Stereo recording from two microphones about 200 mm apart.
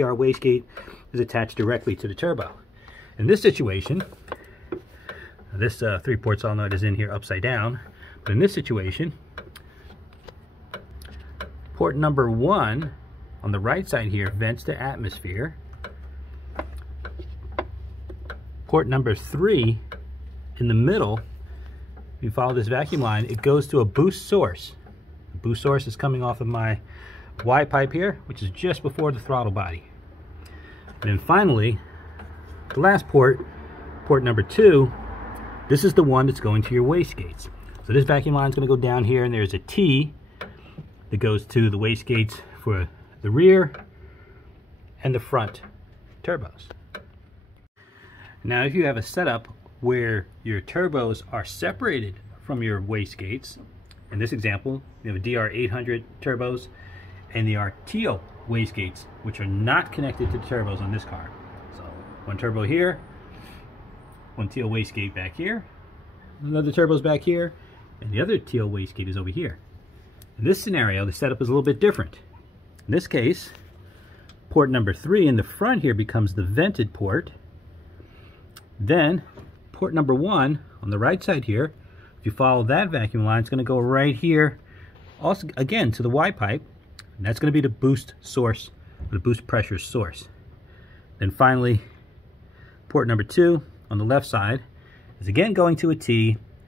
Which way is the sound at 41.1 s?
5° left (ahead or behind).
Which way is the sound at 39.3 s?
Centre (ahead or behind).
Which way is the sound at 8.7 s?
5° right (ahead or behind).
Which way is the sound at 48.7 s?
5° right (ahead or behind).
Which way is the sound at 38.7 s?
15° left (ahead or behind).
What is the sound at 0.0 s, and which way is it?
Speech, 15° left (ahead or behind).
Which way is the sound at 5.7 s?
5° right (ahead or behind).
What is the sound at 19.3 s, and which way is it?
Speech, 20° right (ahead or behind).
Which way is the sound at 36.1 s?
5° left (ahead or behind).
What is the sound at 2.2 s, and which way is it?
Speech, 10° right (ahead or behind).